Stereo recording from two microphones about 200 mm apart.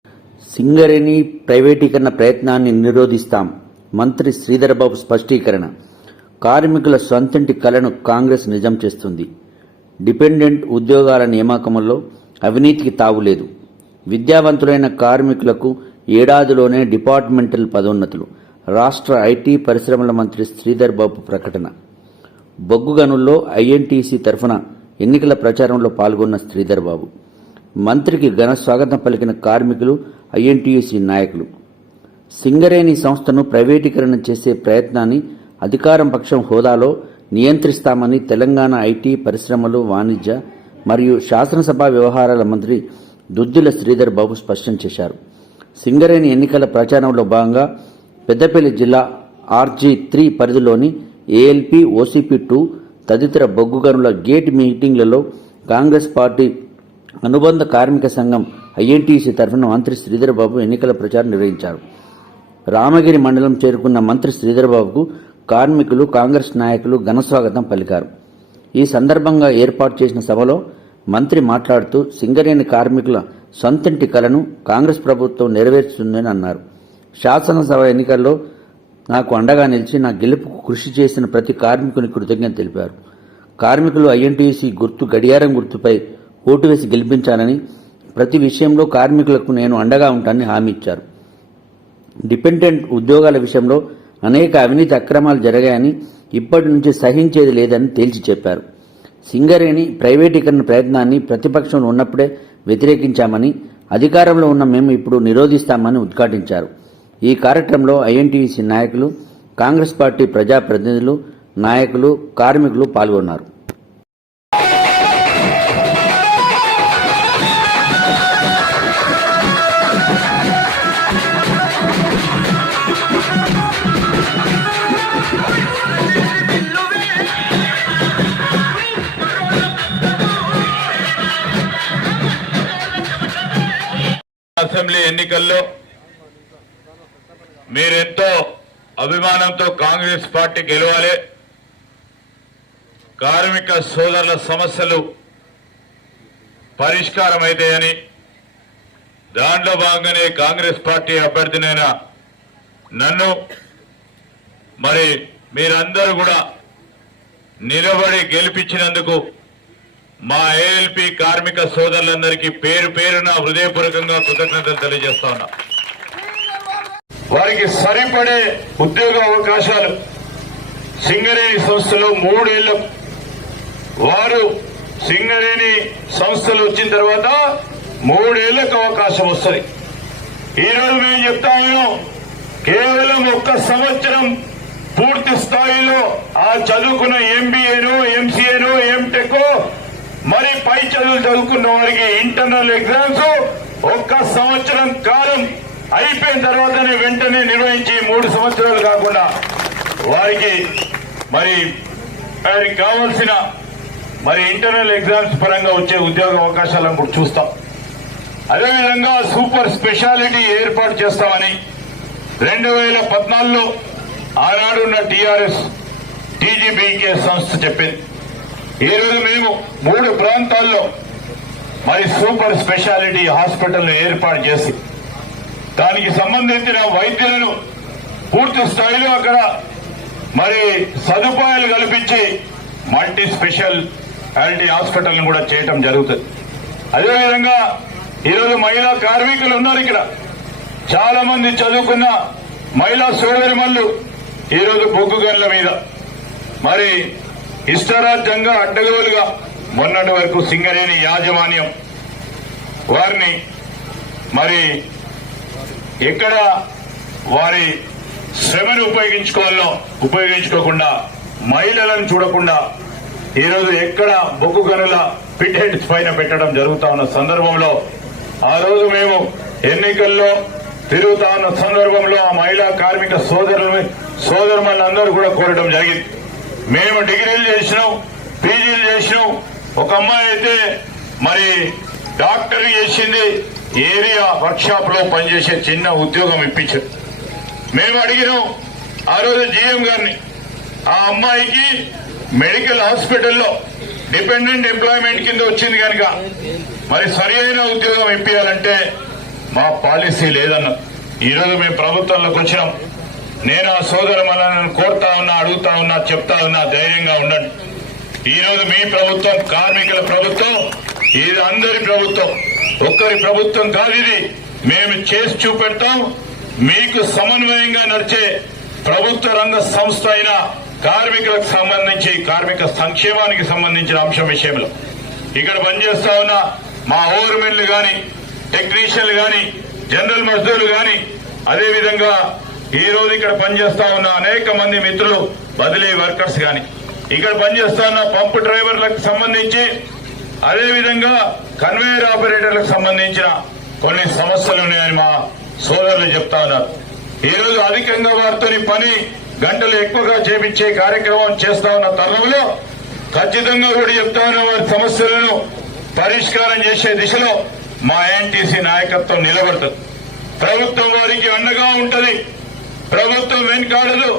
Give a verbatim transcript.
సింగరేణి ప్రైవేటీకరణ ప్రయత్నాన్ని నిరోధిస్తాం. మంత్రి శ్రీధర్బాబు స్పష్టీకరణ. కార్మికుల సొంతంటి కలను కాంగ్రెస్ నిజం చేస్తుంది. డిపెండెంట్ ఉద్యోగాల నియామకంలో అవినీతికి తావులేదు. విద్యావంతులైన కార్మికులకు ఏడాదిలోనే డిపార్ట్మెంటల్ పదోన్నతులు. రాష్ట్ర ఐటీ పరిశ్రమల మంత్రి శ్రీధర్బాబు ప్రకటన. బొగ్గు గనుల్లో ఐఎన్టీసీ తరఫున ఎన్నికల ప్రచారంలో పాల్గొన్న శ్రీధర్బాబు. మంత్రికి ఘన స్వాగతం పలికిన కార్మికులు, ఐఎన్టీయూసీ నాయకులు. సింగరేణి సంస్థను ప్రైవేటీకరణ చేసే ప్రయత్నాన్ని అధికారం పక్షం హోదాలో నియంత్రిస్తామని తెలంగాణ ఐటీ పరిశ్రమలు, వాణిజ్య మరియు శాసనసభ వ్యవహారాల మంత్రి దుద్దిల శ్రీధర్బాబు స్పష్టం చేశారు. సింగరేణి ఎన్నికల ప్రచారంలో భాగంగా పెద్దపల్లి జిల్లా ఆర్జీ త్రీ పరిధిలోని ఏఎల్పీ, ఓసీపీ టూ తదితర బొగ్గు గనుల గేట్ మీటింగ్లలో కాంగ్రెస్ పార్టీ అనుబంధ కార్మిక సంఘం ఐఎన్టీసీ తరఫున మంత్రి శ్రీధర్బాబు ఎన్నికల ప్రచారం నిర్వహించారు. రామగిరి మండలం చేరుకున్న మంత్రి శ్రీధర్బాబుకు కార్మికులు, కాంగ్రెస్ నాయకులు ఘనస్వాగతం పలికారు. ఈ సందర్భంగా ఏర్పాటు చేసిన సభలో మంత్రి మాట్లాడుతూ సింగరేణి కార్మికుల సొంతంటి కలను కాంగ్రెస్ ప్రభుత్వం నెరవేర్చుతుందని అన్నారు. శాసనసభ ఎన్నికల్లో నాకు అండగా నిలిచి నా గెలుపుకు కృషి చేసిన ప్రతి కార్మికుని కృతజ్ఞత తెలిపారు. కార్మికులు ఐఎన్టీసీ గుర్తు గడియారం గుర్తుపై ఓటు వేసి గెలిపించాలని, ప్రతి విషయంలో కార్మికులకు నేను అండగా ఉంటానని హామీ ఇచ్చారు. డిపెండెంట్ ఉద్యోగాల విషయంలో అనేక అవినీతి అక్రమాలు జరిగాయని, ఇప్పటి నుంచి సహించేది లేదని తేల్చి చెప్పారు. సింగరేణి ప్రైవేటీకరణ ప్రయత్నాన్ని ప్రతిపక్షంలో ఉన్నప్పుడే వ్యతిరేకించామని, అధికారంలో ఉన్న మేము ఇప్పుడు నిరోధిస్తామని ఉద్ఘాటించారు. ఈ కార్యక్రమంలో ఐఎన్టీసీ నాయకులు, కాంగ్రెస్ పార్టీ ప్రజాప్రతినిధులు, నాయకులు, కార్మికులు పాల్గొన్నారు. అసెంబ్లీ ఎన్నికల్లో మీరెంతో అభిమానంతో కాంగ్రెస్ పార్టీ గెలవాలి, కార్మిక సోదరుల సమస్యలు పరిష్కారం అవుతాయని, దాంట్లో భాగంగానే కాంగ్రెస్ పార్టీ అభ్యర్థినైన నన్ను మరి మీరందరూ కూడా నిలబడి గెలిపించినందుకు మా ఏఎల్పీ కార్మిక సోదరులందరికీ పేరు పేరున హృదయపూర్వకంగా కృతజ్ఞతలు తెలియజేస్తా ఉన్నా. వారికి సరిపడే ఉద్యోగ అవకాశాలు సింగరేణి సంస్థలో మూడేళ్ల వారు సింగరేణి సంస్థలు వచ్చిన తర్వాత మూడేళ్లకు అవకాశం వస్తుంది. ఈరోజు మేము చెప్తా ఉన్నాం, కేవలం ఒక్క సంవత్సరం పూర్తి స్థాయిలో ఆ చదువుకున్న ఎంబీఏను ఎంసీఏను ఎంటెక్ మరి పై చదువులు చదువుకున్న వారికి ఇంటర్నల్ ఎగ్జామ్స్ ఒక్క సంవత్సరం కాలం అయిపోయిన తర్వాతనే వెంటనే నిర్వహించి మూడు సంవత్సరాలు కాకుండా వారికి మరి వారికి కావాల్సిన మరి ఇంటర్నల్ ఎగ్జామ్స్ పరంగా వచ్చే ఉద్యోగ అవకాశాలను కూడా చూస్తాం. అదేవిధంగా సూపర్ స్పెషాలిటీ ఏర్పాటు చేస్తామని రెండు వేల పద్నాలుగులో ఆనాడున్న టీఆర్ఎస్ టీజీబీకే సంస్థ చెప్పింది. ఈ రోజు మేము మూడు ప్రాంతాల్లో మరి సూపర్ స్పెషాలిటీ హాస్పిటల్ ఏర్పాటు చేసి దానికి సంబంధించిన వైద్యులను పూర్తి స్థాయిలో అక్కడ మరి సదుపాయాలు కల్పించి మల్టీ స్పెషాలిటీ హాస్పిటల్ కూడా చేయటం జరుగుతుంది. అదేవిధంగా ఈరోజు మహిళా కార్మికులు ఉన్నారు. ఇక్కడ చాలా మంది చదువుకున్న మహిళా సోదరిమణులు ఈరోజు బొగ్గు గన్ల మీద మరి ఇష్టరాజ్యంగా అడ్డగోలుగా మొన్నటి వరకు సింగరేణి యాజమాన్యం వారిని మరి ఎక్కడ వారి శ్రమను ఉపయోగించుకోవాలో ఉపయోగించుకోకుండా మహిళలను చూడకుండా ఈరోజు ఎక్కడ బొగ్గు గనుల పిట్ హెడ్స్ పైన పెట్టడం జరుగుతా ఉన్న సందర్భంలో ఆ రోజు మేము ఎన్నికల్లో తిరుగుతా ఉన్న సందర్భంలో ఆ మహిళా కార్మిక సోదరులు సోదరులందరూ కూడా కోరడం జరిగింది. మేము డిగ్రీలు చేసినాం, పీజీలు చేసినాం. ఒక అమ్మాయి అయితే మరి డాక్టర్ చేసింది, ఏరియా వర్క్ షాప్ లో పనిచేసే చిన్న ఉద్యోగం ఇప్పించారు. మేము అడిగినాం ఆ రోజు జీఎం గారిని, ఆ అమ్మాయికి మెడికల్ హాస్పిటల్లో డిపెండెంట్ ఎంప్లాయ్మెంట్ కింద వచ్చింది కనుక మరి సరి అయిన ఉద్యోగం ఇప్పించాలంటే మా పాలసీ లేదన్న. ఈరోజు మేము ప్రభుత్వంలోకి వచ్చినాం. నేను ఆ సోదరులను కోరుతా ఉన్నా, అడుగుతా ఉన్నా, చెప్తా ఉన్నా, ధైర్యంగా ఉండండి. ఈరోజు మీ ప్రభుత్వం కార్మికుల ప్రభుత్వం, ఇది అందరి ప్రభుత్వం, ఒక్కరి ప్రభుత్వం కాదు. ఇది మేము చేసి చూపెడతాం. మీకు సమన్వయంగా నడిచే ప్రభుత్వ రంగ సంస్థ అయిన కార్మికులకు సంబంధించి కార్మిక సంక్షేమానికి సంబంధించిన అంశం విషయంలో ఇక్కడ పనిచేస్తా ఉన్న మా ఓవర్మెన్లు గాని, టెక్నీషియన్లు గాని, జనరల్ మజ్దూర్లు గాని, అదేవిధంగా ఈ రోజు ఇక్కడ పనిచేస్తా ఉన్న అనేక మంది మిత్రులు బదిలీ వర్కర్స్ గాని, ఇక్కడ పనిచేస్తా ఉన్న పంప్ డ్రైవర్లకు సంబంధించి, అదేవిధంగా కన్వేయర్ ఆపరేటర్లకు సంబంధించిన కొన్ని సమస్యలు ఉన్నాయని మా సోదరులు చెప్తా ఉన్నారు. ఈ రోజు అధికంగా వారితో పని గంటలు ఎక్కువగా చేపించే కార్యక్రమం చేస్తా ఉన్న తరుణంలో ఖచ్చితంగా కూడా చెప్తా ఉన్న వారి సమస్యలను పరిష్కారం చేసే దిశలో మా ఏఎన్టీసీ నాయకత్వం నిలబడుతుంది. ప్రభుత్వం వారికి అండగా ఉంటది, ప్రభుత్వం వెనుకాడదు.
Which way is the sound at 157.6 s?
60° left (ahead or behind).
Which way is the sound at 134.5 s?
65° left (ahead or behind).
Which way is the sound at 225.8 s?
55° left (ahead or behind).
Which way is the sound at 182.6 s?
55° left (ahead or behind).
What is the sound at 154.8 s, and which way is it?
A man's voice, 60° left (ahead or behind).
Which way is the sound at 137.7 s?
60° left (ahead or behind).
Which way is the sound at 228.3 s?
55° left (ahead or behind).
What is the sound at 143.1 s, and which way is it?
A man's voice, 60° left (ahead or behind).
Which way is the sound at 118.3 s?
20° left (ahead or behind).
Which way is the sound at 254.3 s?
60° left (ahead or behind).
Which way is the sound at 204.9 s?
50° left (ahead or behind).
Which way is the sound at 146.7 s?
60° left (ahead or behind).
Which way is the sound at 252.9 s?
60° left (ahead or behind).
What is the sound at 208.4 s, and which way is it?
A man's voice, 55° left (ahead or behind).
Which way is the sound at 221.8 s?
60° left (ahead or behind).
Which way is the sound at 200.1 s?
55° left (ahead or behind).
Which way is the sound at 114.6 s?
40° left (ahead or behind).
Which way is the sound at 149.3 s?
60° left (ahead or behind).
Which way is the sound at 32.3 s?
25° right (ahead or behind).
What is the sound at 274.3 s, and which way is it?
A man's voice, 55° left (ahead or behind).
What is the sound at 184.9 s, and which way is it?
A man's voice, 55° left (ahead or behind).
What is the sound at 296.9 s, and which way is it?
A man's voice, 55° left (ahead or behind).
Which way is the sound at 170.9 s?
60° left (ahead or behind).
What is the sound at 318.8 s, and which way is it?
A man's voice, 55° left (ahead or behind).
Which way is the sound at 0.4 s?
20° right (ahead or behind).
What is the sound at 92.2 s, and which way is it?
A man's voice, 20° right (ahead or behind).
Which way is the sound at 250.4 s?
60° left (ahead or behind).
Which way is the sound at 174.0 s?
60° left (ahead or behind).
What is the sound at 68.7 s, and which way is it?
A man's voice, 25° right (ahead or behind).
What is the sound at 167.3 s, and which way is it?
A man's voice, 60° left (ahead or behind).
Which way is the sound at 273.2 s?
55° left (ahead or behind).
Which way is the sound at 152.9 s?
60° left (ahead or behind).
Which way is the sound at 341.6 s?
60° left (ahead or behind).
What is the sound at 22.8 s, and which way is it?
Speech, 25° right (ahead or behind).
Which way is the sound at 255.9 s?
65° left (ahead or behind).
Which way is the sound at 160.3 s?
65° left (ahead or behind).